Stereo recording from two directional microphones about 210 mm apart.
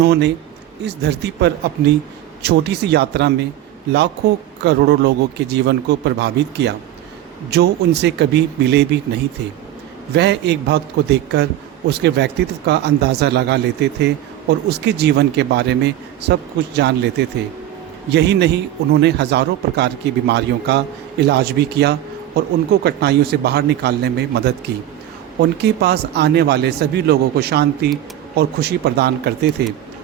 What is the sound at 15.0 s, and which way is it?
Speech, 50° right (ahead or behind).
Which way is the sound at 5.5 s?
55° right (ahead or behind).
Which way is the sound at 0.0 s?
55° right (ahead or behind).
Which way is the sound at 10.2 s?
55° right (ahead or behind).